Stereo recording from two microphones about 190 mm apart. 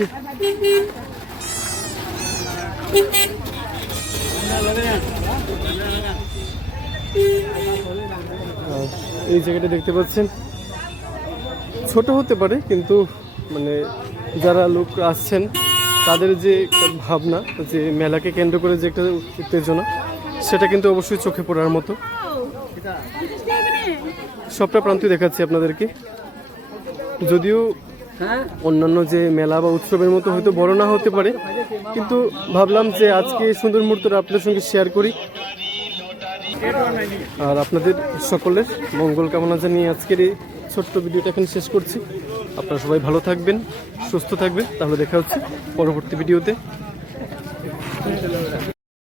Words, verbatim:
এই জায়গাটা দেখতে পাচ্ছেন ছোট হতে পারে, কিন্তু মানে যারা লোক আসছেন তাদের যে ভাবনা, যে মেলাকে কেন্দ্র করে যে একটা উত্তেজনা, সেটা কিন্তু অবশ্যই চোখে পড়ার মতো। সবটা প্রান্তই দেখাচ্ছি আপনাদেরকে। যদিও অন্যান্য যে মেলা বা উৎসবের মতো হয়তো বড় না হতে পারে, কিন্তু ভাবলাম যে আজকে সুন্দর মুহূর্তটা আপনাদের সঙ্গে শেয়ার করি আর আপনাদের সকলের মঙ্গল কামনা জানিয়ে আজকের এই ছোট্ট ভিডিওটা এখানে শেষ করছি। আপনারা সবাই ভালো থাকবেন, সুস্থ থাকবেন। তাহলে দেখা হচ্ছে পরবর্তী ভিডিওতে।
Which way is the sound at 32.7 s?
10° right (ahead or behind).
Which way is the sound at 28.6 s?
5° right (ahead or behind).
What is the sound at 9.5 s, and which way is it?
Speech, 30° right (ahead or behind).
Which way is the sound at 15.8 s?
10° left (ahead or behind).